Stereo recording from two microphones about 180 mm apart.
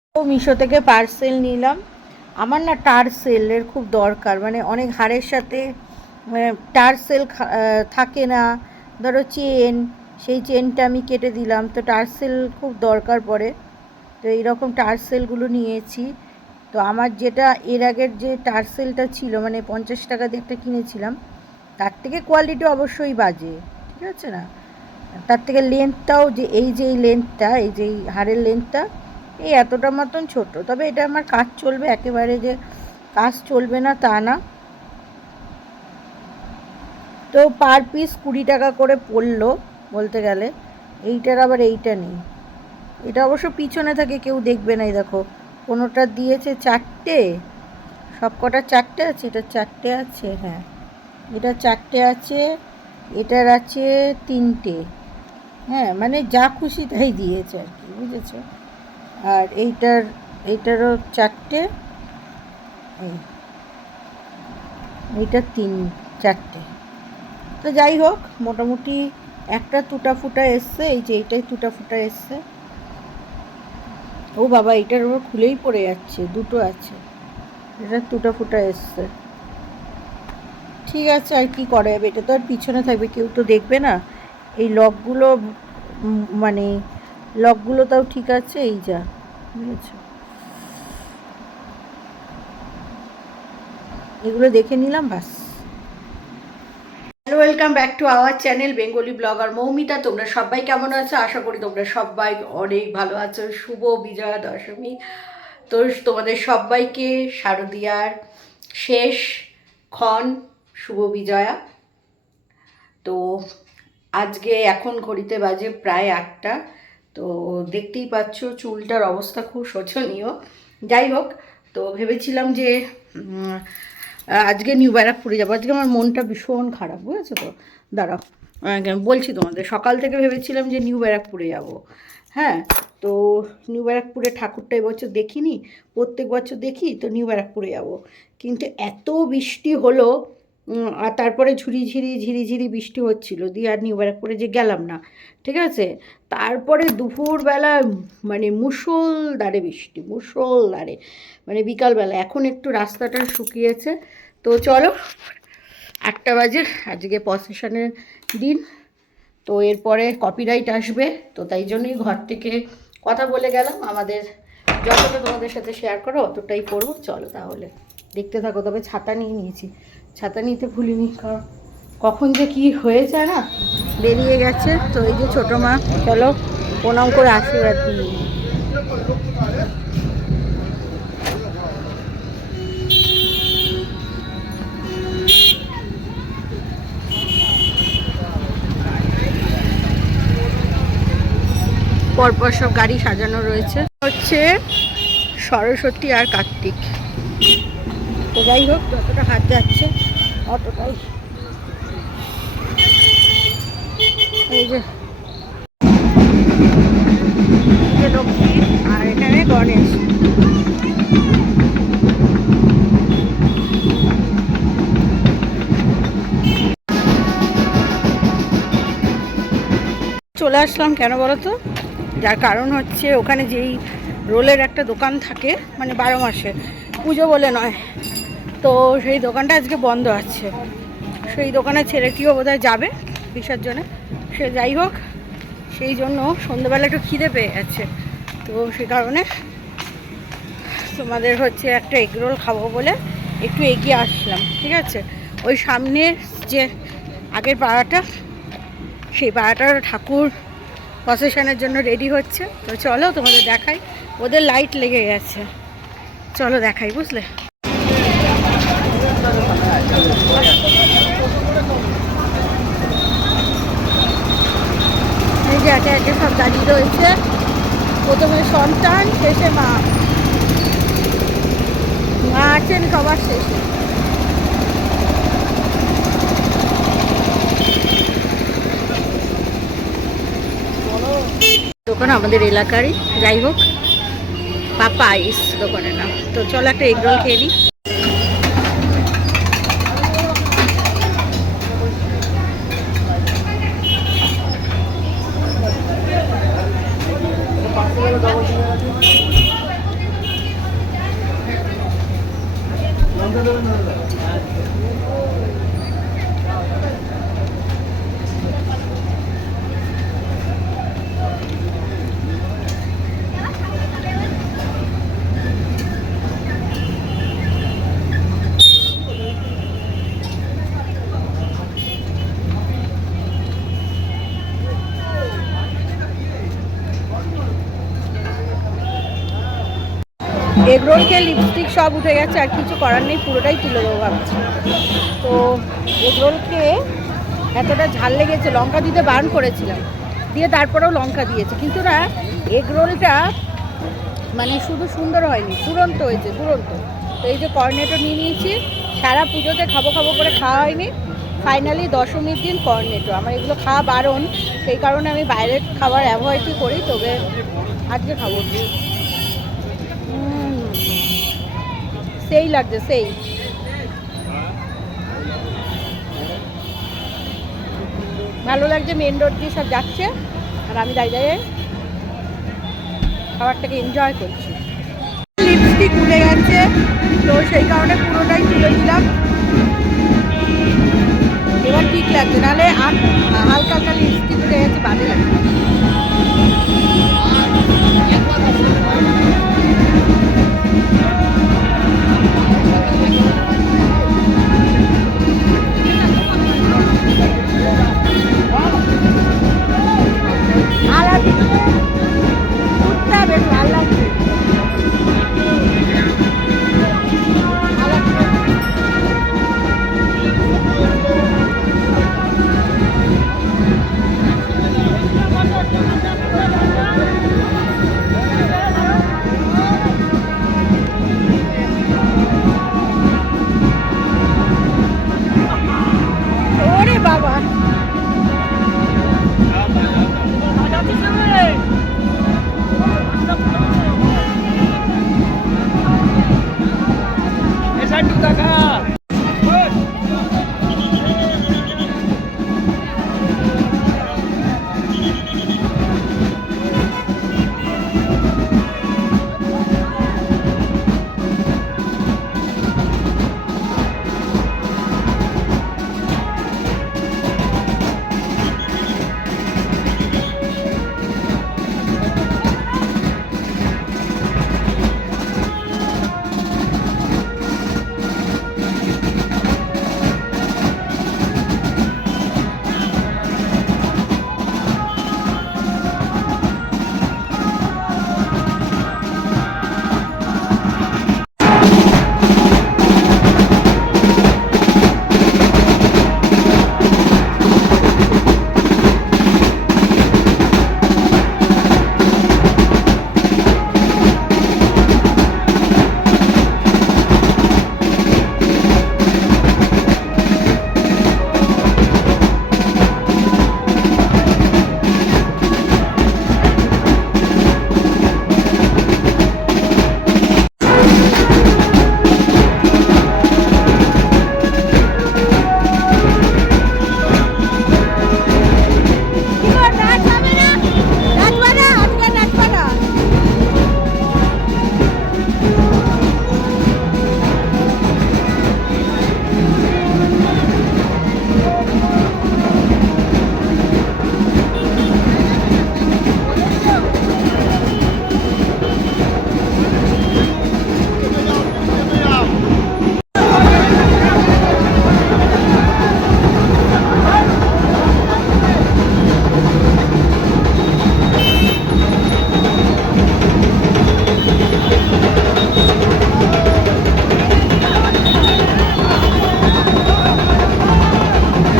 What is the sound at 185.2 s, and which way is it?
Vehicle, 75° right (ahead or behind).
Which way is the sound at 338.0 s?
5° left (ahead or behind).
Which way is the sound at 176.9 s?
15° right (ahead or behind).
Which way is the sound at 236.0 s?
15° right (ahead or behind).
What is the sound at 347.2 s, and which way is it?
A woman's voice, 5° right (ahead or behind).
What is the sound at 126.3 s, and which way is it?
Speech, 15° right (ahead or behind).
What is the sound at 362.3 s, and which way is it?
A woman's voice, centre (ahead or behind).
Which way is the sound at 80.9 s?
25° right (ahead or behind).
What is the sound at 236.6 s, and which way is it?
Speech, 10° left (ahead or behind).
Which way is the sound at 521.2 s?
20° right (ahead or behind).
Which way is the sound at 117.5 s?
5° left (ahead or behind).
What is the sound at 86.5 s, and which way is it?
Speech, 15° right (ahead or behind).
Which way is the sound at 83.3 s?
Centre (ahead or behind).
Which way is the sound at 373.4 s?
Centre (ahead or behind).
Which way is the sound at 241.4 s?
10° left (ahead or behind).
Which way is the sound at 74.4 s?
35° right (ahead or behind).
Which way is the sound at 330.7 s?
5° left (ahead or behind).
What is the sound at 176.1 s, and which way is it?
A woman's voice, 5° right (ahead or behind).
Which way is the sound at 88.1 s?
50° right (ahead or behind).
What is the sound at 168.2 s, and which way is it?
Speech, 5° right (ahead or behind).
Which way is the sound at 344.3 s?
20° left (ahead or behind).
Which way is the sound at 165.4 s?
Centre (ahead or behind).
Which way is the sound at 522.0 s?
30° right (ahead or behind).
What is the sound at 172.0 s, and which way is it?
Speech, 5° right (ahead or behind).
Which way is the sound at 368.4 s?
5° left (ahead or behind).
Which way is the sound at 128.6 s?
Centre (ahead or behind).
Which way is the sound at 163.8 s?
Centre (ahead or behind).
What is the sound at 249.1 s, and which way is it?
Speech, 20° left (ahead or behind).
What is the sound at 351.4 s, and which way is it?
A woman's voice, centre (ahead or behind).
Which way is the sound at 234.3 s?
10° left (ahead or behind).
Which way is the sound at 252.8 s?
15° left (ahead or behind).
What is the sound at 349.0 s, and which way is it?
A woman's voice, 5° right (ahead or behind).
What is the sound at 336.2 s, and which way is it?
Speech, 5° right (ahead or behind).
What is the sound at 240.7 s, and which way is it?
Vehicle, 20° left (ahead or behind).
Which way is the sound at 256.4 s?
15° left (ahead or behind).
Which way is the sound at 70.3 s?
20° right (ahead or behind).